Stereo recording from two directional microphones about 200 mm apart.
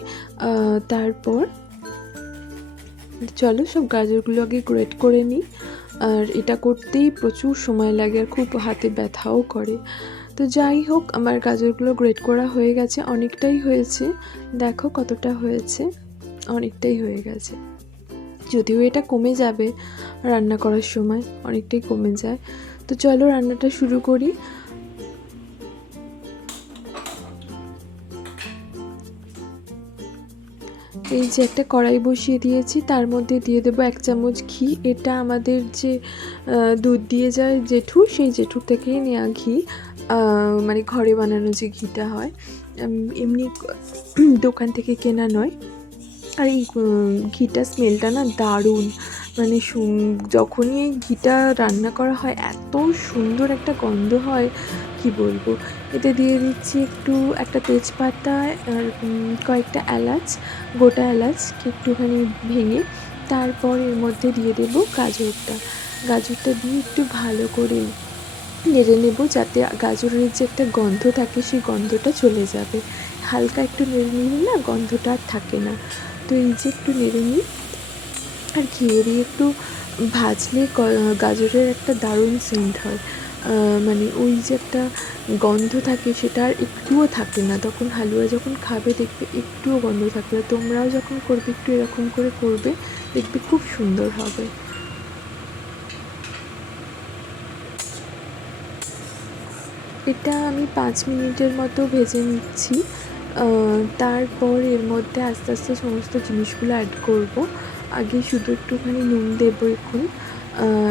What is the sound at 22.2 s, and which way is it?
A woman's voice, 20° left (ahead or behind).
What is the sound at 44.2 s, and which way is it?
Music, 15° left (ahead or behind).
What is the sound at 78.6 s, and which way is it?
Speech, 20° left (ahead or behind).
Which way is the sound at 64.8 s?
20° left (ahead or behind).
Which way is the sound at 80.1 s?
20° left (ahead or behind).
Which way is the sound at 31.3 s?
20° left (ahead or behind).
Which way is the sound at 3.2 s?
20° left (ahead or behind).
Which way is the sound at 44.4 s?
20° left (ahead or behind).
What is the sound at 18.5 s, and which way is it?
Speech, 25° left (ahead or behind).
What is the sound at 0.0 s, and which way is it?
Speech, 20° left (ahead or behind).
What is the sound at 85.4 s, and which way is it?
Speech, 15° left (ahead or behind).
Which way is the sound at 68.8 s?
15° left (ahead or behind).